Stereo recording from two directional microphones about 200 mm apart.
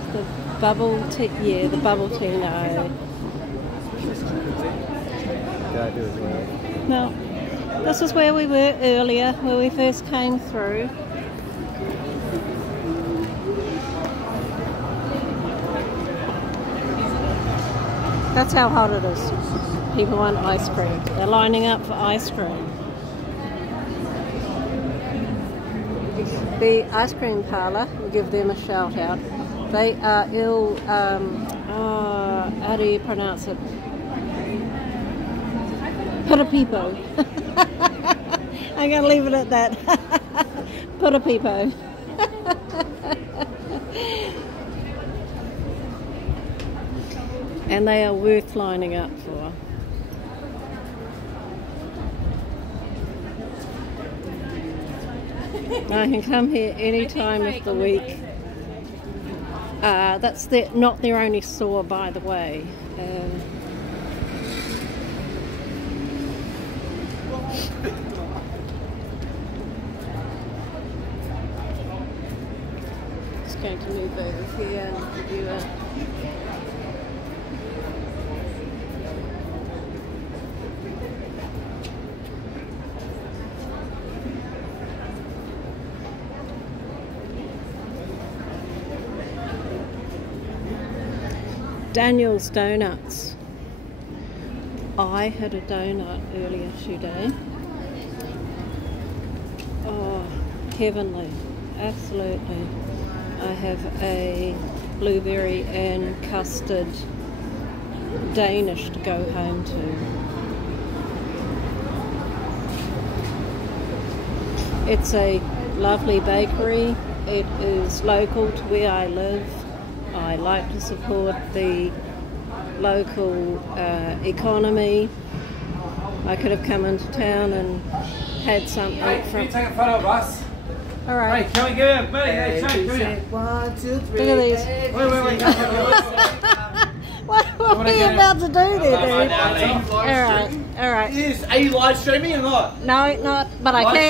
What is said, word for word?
The bubble tea, yeah, the bubble tea, no. Don't do it well. No. This is where we were earlier, where we first came through. That's how hot it is. People want ice cream. They're lining up for ice cream. The ice cream parlour, we'll give them a shout out. They are ill, um, oh, how do you pronounce it? Parapipo. I'm going to leave it at that. Parapipo. And they are worth lining up for. I can come here any time of the week. Uh, that's their, not their only store, by the way. Um, just going to move over here and give you a Daniel's Donuts. I had a donut earlier today. Oh, heavenly, absolutely. I have a blueberry and custard Danish to go home to. It's a lovely bakery. It is local to where I live. I like to support the local uh, economy. I could have come into town and had something hey, from... Can you take a photo of us? All right. Hey, can we get a buddy? Hey, hey, come here. One, two, three. Look at these. Wait, wait, wait. What, what are you about to do there, dude? All right, all right. Is, are you live streaming or not? No, not, but I can.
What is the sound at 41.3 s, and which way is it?
Speech, 20° left (ahead or behind).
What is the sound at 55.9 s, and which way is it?
A woman's voice, 35° left (ahead or behind).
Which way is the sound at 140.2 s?
25° right (ahead or behind).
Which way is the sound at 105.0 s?
30° left (ahead or behind).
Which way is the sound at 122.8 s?
40° left (ahead or behind).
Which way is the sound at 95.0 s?
40° left (ahead or behind).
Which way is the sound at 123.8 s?
40° left (ahead or behind).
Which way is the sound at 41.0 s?
25° left (ahead or behind).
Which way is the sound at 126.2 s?
40° left (ahead or behind).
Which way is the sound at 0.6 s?
25° left (ahead or behind).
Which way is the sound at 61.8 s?
35° left (ahead or behind).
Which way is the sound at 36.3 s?
20° left (ahead or behind).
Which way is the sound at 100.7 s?
30° left (ahead or behind).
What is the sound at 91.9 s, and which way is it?
Speech, 40° left (ahead or behind).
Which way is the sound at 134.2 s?
20° left (ahead or behind).